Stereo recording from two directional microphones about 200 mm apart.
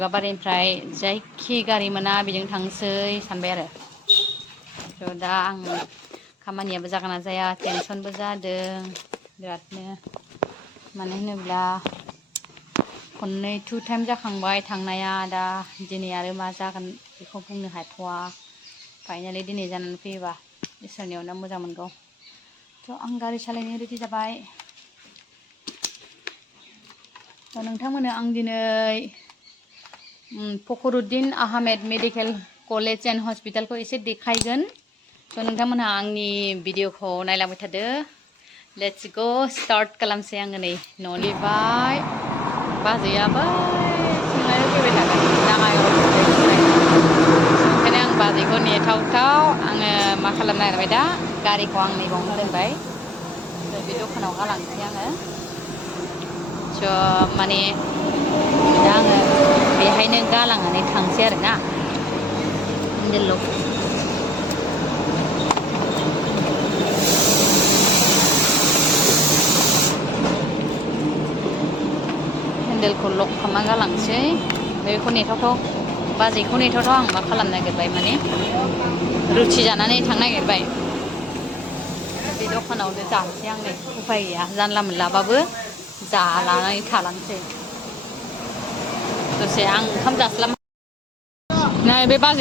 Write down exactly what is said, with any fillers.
बाबारिनिफ्राय जायखि गारि मोना बेजों थांसै सानबाय आरो थ' दा आं खामानियाबो जागोन ना जाया टेनसनबो जादों बिरादनो मानो होनोब्ला खननै टु टाइम जाखांबाय थांनाया दा दिनै आरो मा जागोन बेखौ बुंनो हाथ'वा फाइनालि दिनै जानानै फैयोबा इसोरनि अननायाव मोजां मोनगौ थ' आं गारि सालायनो रेडि जाबाय थ' नोंथांमोननो आं दिनै Fakhruddin Ahmed medical college and हस्पिटालखौ एसे देखायगोन थ' नोंथांमोनहा आंनि भिडिअखौ नायलांबाय थादो लेट्स गो स्टार्ट खालामसै आङो नै न'निफ्राय बाजैया बै सोंनानै फैबाय थागोन नाङायाव ओंखायनो आं बाजैखौ नेथावथाव आङो मा खालामनो नागिरबाय दा गारिखौ आं नैबावनो दोनबाय थ' बे दखानाव गालांसै आङो स' माने दा आङो बेहायनो गालांनानै थांसै आरोना हेल' हेन्देलखौ लक खालामना गालांसै बेखौ नेथावथाव बाजैखौ नेथावथाव आं मा खालामनो नागिरबाय माने रुथि जानानै थांनो नागिरबाय बे दखानावनो जानोसै आं नै उफाय गैया जानला मोनलाबाबो जानानै थालांसै दसे आं ओंखाम जास्लाब नाय बे बाजै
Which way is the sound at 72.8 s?
Centre (ahead or behind).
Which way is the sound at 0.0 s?
10° right (ahead or behind).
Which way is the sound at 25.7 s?
45° left (ahead or behind).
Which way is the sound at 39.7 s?
Centre (ahead or behind).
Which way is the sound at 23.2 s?
10° left (ahead or behind).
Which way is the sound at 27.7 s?
10° left (ahead or behind).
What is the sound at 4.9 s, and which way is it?
Speech, 5° left (ahead or behind).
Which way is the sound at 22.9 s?
10° left (ahead or behind).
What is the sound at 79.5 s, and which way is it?
Speech, centre (ahead or behind).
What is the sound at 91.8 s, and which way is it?
Speech, 10° left (ahead or behind).